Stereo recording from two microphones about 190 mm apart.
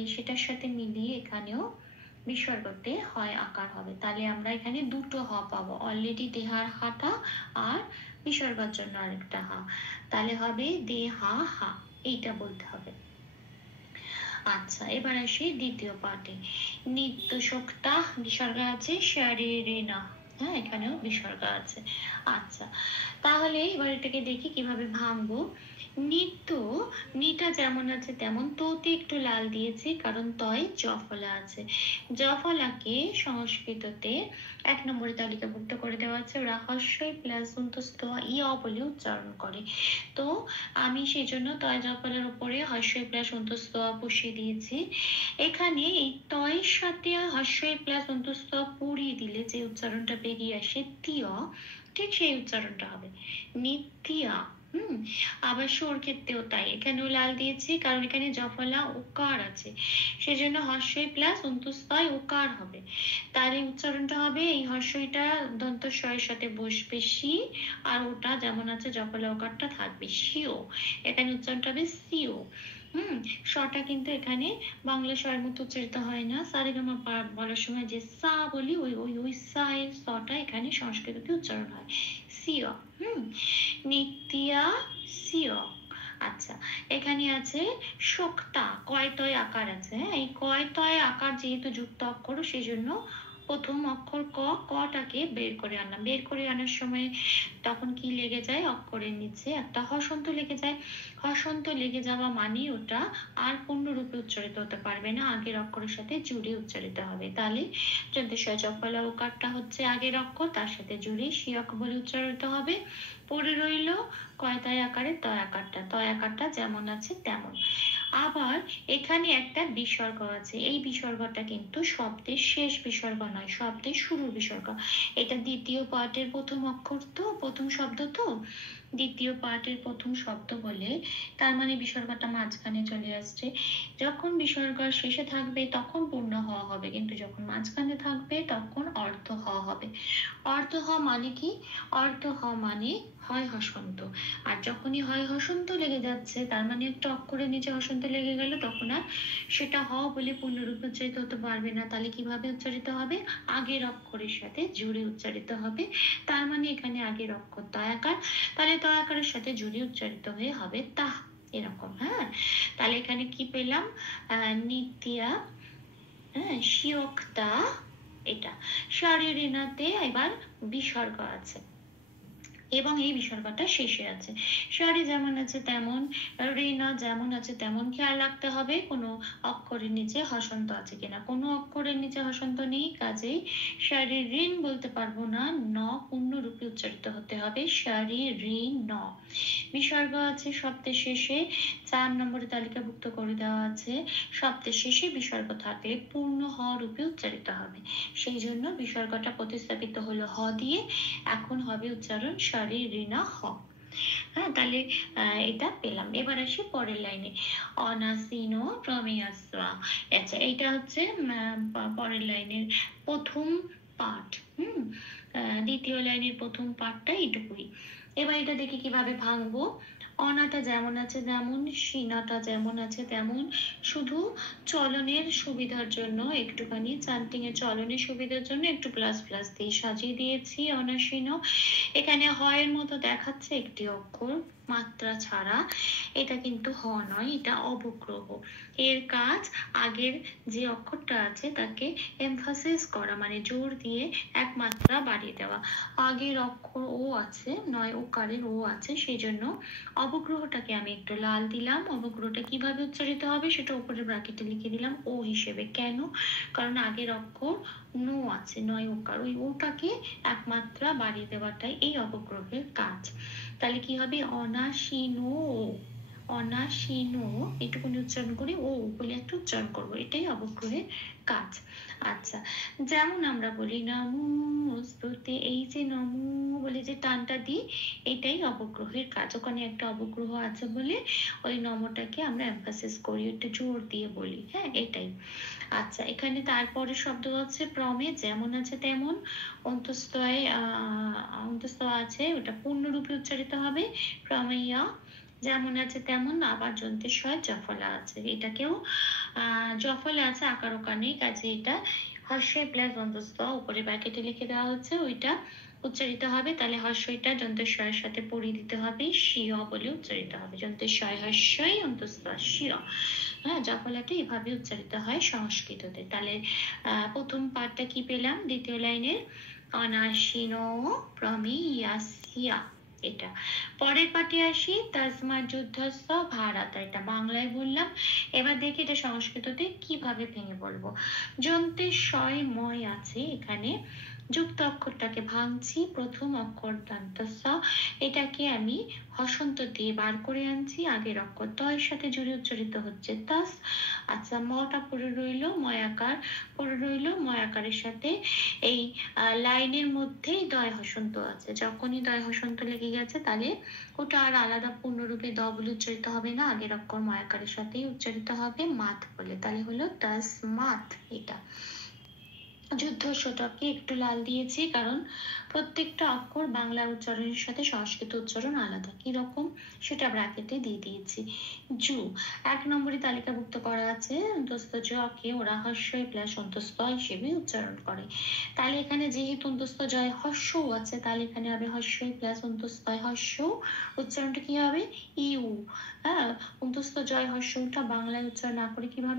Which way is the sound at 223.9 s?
40° left (ahead or behind).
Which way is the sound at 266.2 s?
40° left (ahead or behind).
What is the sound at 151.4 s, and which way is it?
A woman's voice, 40° left (ahead or behind).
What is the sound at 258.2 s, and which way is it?
A woman's voice, 40° left (ahead or behind).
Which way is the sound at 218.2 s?
35° left (ahead or behind).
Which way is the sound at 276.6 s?
35° left (ahead or behind).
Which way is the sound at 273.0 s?
35° left (ahead or behind).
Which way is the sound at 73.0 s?
35° left (ahead or behind).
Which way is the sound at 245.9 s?
25° left (ahead or behind).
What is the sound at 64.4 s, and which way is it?
A woman's voice, 50° left (ahead or behind).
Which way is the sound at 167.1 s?
40° left (ahead or behind).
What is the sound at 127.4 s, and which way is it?
A woman's voice, 35° left (ahead or behind).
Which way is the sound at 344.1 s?
45° left (ahead or behind).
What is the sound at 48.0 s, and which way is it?
A woman's voice, 50° left (ahead or behind).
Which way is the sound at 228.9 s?
40° left (ahead or behind).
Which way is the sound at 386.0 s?
35° left (ahead or behind).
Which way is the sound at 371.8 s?
40° left (ahead or behind).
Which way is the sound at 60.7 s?
50° left (ahead or behind).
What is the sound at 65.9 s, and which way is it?
A woman's voice, 30° left (ahead or behind).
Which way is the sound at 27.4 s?
35° left (ahead or behind).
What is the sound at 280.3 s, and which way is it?
A woman's voice, 45° left (ahead or behind).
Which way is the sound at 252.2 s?
35° left (ahead or behind).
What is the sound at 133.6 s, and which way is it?
A woman's voice, 70° left (ahead or behind).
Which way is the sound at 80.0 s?
35° left (ahead or behind).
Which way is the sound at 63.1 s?
35° left (ahead or behind).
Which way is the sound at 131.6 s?
40° left (ahead or behind).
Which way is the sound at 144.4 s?
35° left (ahead or behind).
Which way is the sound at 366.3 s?
35° left (ahead or behind).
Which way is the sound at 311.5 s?
55° left (ahead or behind).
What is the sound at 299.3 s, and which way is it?
A woman's voice, 30° left (ahead or behind).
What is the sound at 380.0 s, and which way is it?
A woman's voice, 40° left (ahead or behind).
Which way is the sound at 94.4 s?
35° left (ahead or behind).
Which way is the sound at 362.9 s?
35° left (ahead or behind).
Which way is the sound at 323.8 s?
35° left (ahead or behind).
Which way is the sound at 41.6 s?
30° left (ahead or behind).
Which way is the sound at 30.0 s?
40° left (ahead or behind).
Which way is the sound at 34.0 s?
20° left (ahead or behind).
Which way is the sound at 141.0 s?
30° left (ahead or behind).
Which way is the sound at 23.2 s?
25° left (ahead or behind).